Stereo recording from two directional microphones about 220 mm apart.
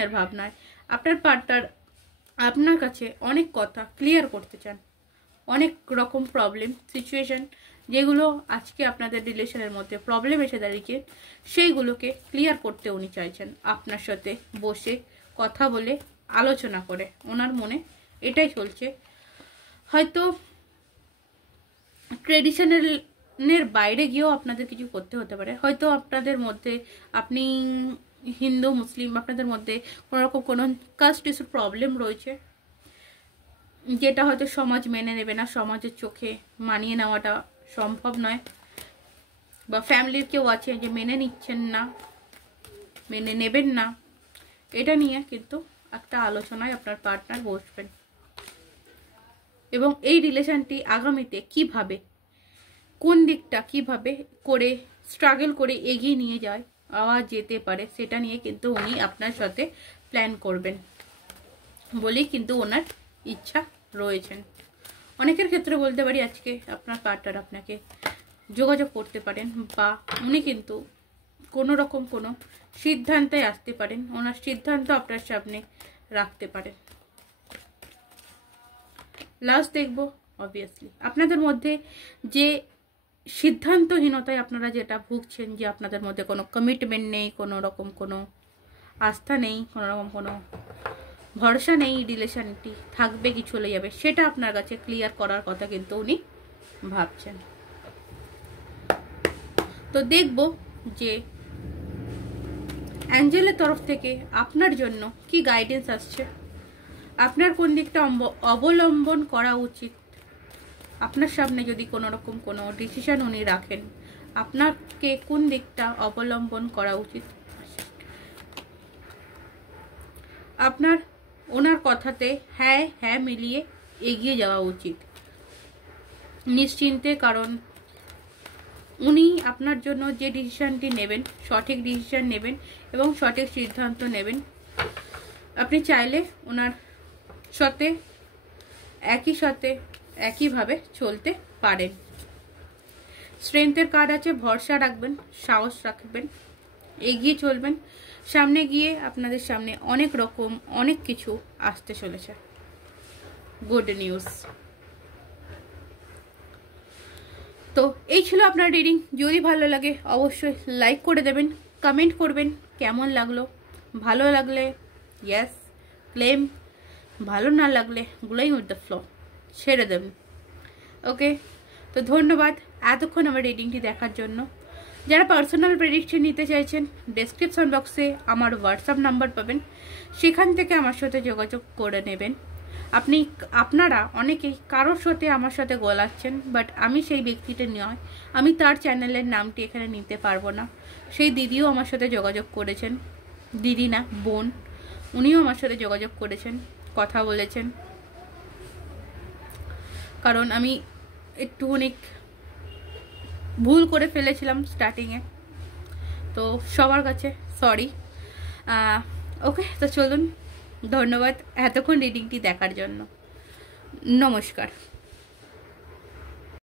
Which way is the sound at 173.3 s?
50° right (ahead or behind).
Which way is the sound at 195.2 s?
50° right (ahead or behind).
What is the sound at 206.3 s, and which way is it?
Speech, 50° right (ahead or behind).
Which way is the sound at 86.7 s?
45° right (ahead or behind).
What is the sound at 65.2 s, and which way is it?
Speech, 50° right (ahead or behind).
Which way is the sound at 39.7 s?
50° right (ahead or behind).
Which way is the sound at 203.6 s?
50° right (ahead or behind).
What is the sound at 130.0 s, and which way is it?
A woman's voice, 50° right (ahead or behind).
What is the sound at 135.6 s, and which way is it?
A woman's voice, 50° right (ahead or behind).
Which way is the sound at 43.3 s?
50° right (ahead or behind).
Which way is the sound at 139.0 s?
50° right (ahead or behind).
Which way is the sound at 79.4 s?
50° right (ahead or behind).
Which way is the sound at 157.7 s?
50° right (ahead or behind).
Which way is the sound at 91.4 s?
50° right (ahead or behind).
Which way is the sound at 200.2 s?
50° right (ahead or behind).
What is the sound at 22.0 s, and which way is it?
Speech, 50° right (ahead or behind).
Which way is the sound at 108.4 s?
50° right (ahead or behind).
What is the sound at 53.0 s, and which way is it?
A woman's voice, 45° right (ahead or behind).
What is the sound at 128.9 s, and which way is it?
Speech, 50° right (ahead or behind).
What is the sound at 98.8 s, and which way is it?
Chop, 35° right (ahead or behind).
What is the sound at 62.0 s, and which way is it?
A woman's voice, 50° right (ahead or behind).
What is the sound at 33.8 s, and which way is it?
Speech, 50° right (ahead or behind).